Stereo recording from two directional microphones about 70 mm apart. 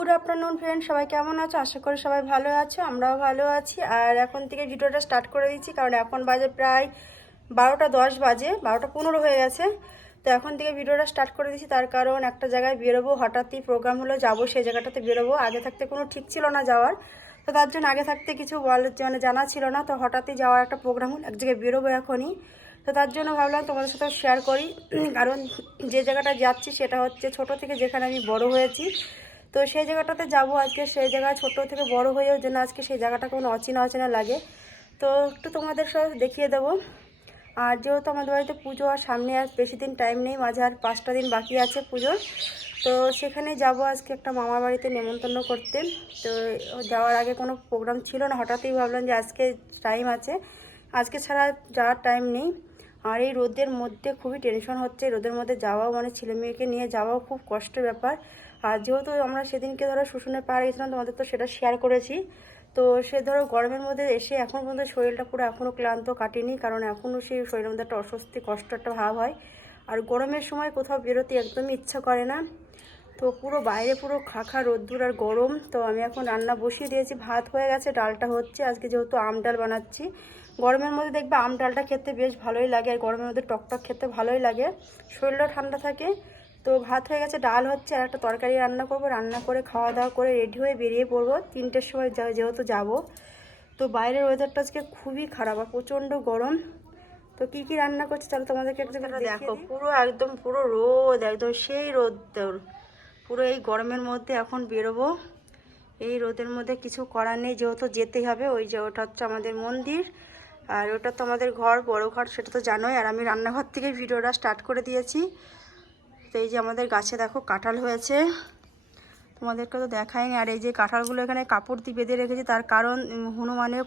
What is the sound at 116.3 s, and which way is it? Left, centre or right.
A woman's voice, right.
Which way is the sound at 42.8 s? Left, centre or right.
Left.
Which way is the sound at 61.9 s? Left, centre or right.
Left.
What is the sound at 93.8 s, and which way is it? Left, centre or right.
A woman's voice, centre.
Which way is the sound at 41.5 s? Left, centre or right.
Left.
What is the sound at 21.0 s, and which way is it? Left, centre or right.
Speech, centre.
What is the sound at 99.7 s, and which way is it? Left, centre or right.
Speech, right.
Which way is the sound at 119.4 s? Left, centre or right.
Right.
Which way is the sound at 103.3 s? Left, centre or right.
Right.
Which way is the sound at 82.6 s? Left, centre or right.
Left.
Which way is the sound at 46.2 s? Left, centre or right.
Left.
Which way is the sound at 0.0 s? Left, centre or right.
Centre.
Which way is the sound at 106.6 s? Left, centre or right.
Right.